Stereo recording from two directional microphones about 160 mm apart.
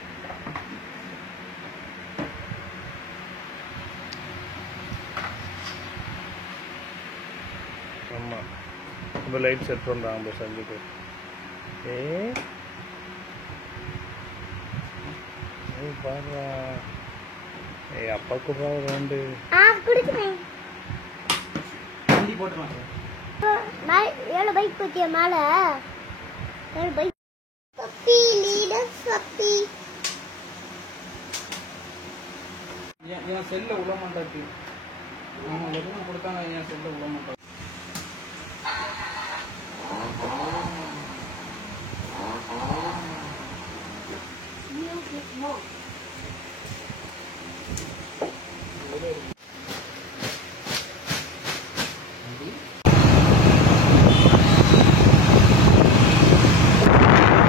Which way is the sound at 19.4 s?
20° right (ahead or behind).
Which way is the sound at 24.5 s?
30° right (ahead or behind).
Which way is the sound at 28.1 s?
15° right (ahead or behind).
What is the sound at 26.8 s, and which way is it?
Speech, 35° right (ahead or behind).